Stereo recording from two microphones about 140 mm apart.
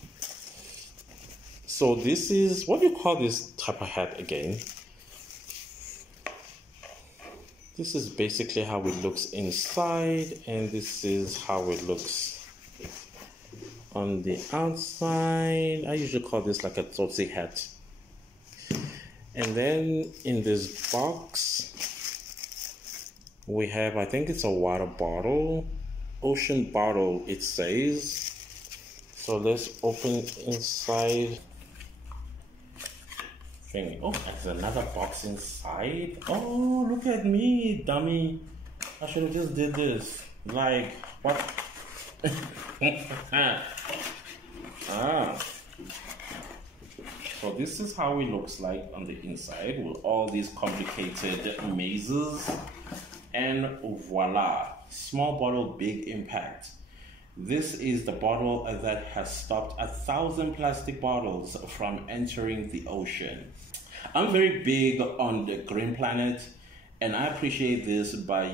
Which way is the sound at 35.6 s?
50° right (ahead or behind).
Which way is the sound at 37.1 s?
65° right (ahead or behind).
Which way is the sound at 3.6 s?
5° right (ahead or behind).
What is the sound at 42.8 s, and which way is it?
Speech, 75° right (ahead or behind).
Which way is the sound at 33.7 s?
65° right (ahead or behind).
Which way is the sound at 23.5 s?
15° right (ahead or behind).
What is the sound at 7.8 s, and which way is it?
Speech, 20° right (ahead or behind).